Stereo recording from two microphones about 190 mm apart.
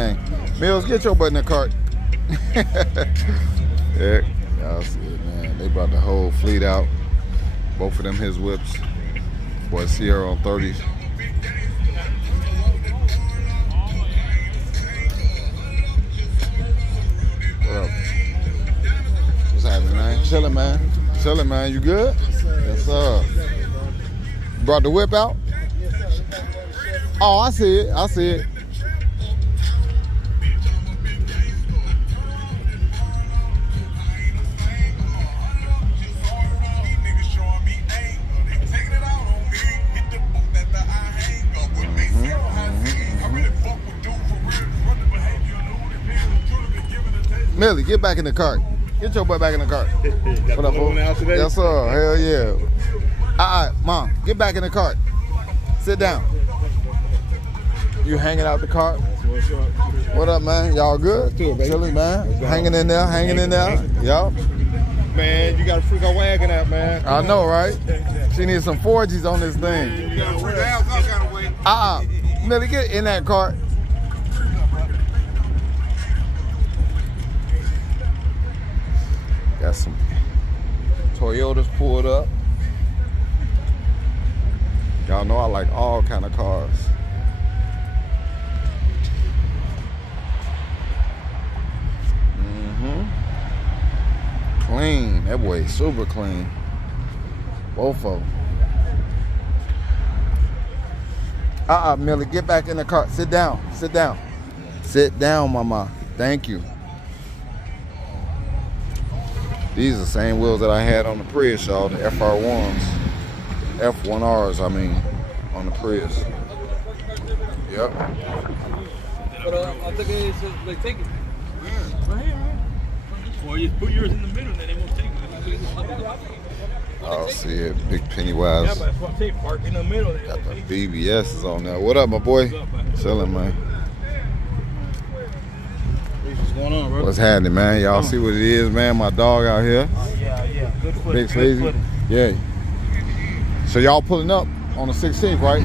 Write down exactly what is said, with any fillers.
Mills, get your butt in the cart. Yeah, y'all see it, man. They brought the whole fleet out. Both of them his whips. Boy, Sierra on thirties. What up? What's happening, man? Chilling, man. Chilling, man. You good? Yes, sir. Brought the whip out? Oh, I see it. I see it. Millie, get back in the cart. Get your butt back in the cart. What up, fool? Yes, sir. Hell yeah. All right, Mom, get back in the cart. Sit down. You hanging out the cart? What up, man? Y'all good? Chilling, man. Hanging in there, hanging in there. Yup. Man, you got to freak our wagon out, man. I know, right? She needs some four Gs on this thing. You got to freak out some kind of way. Uh-uh. Millie, get in that cart. Got some Toyotas pulled up. Y'all know I like all kind of cars. Mm-hmm. Clean. That boy super clean. Both of them. Uh-uh, Millie, get back in the car. Sit down. Sit down. Sit down, mama. Thank you. These are the same wheels that I had on the Prius, y'all, the F R ones. F one Rs, I mean, on the Prius. Yep. But uh, I think it's like, take it. Yeah. Right here, man. Or you put yours in the middle, and then they won't take it. Oh, see it, big Pennywise. Yeah, but that's what I say, park in the middle. Got the B B S's on there. What up, my boy? Chilling, man. What's going on, bro? What's happening, man? Y'all see what it is, man? My dog out here. Uh, yeah, yeah. Good footage. Big Sleazy. Yeah. So y'all pulling up on the sixteenth, right?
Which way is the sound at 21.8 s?
15° right (ahead or behind).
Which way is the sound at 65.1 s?
75° left (ahead or behind).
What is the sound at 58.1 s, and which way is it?
Speech, 30° left (ahead or behind).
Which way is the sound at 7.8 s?
Centre (ahead or behind).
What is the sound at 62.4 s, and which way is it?
Speech, 15° left (ahead or behind).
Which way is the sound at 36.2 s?
65° left (ahead or behind).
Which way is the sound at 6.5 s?
10° left (ahead or behind).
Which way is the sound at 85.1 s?
10° left (ahead or behind).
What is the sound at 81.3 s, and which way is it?
Speech, 30° left (ahead or behind).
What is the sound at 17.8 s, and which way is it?
Vehicle, 65° left (ahead or behind).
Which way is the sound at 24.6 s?
Centre (ahead or behind).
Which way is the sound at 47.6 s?
5° left (ahead or behind).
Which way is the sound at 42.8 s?
75° left (ahead or behind).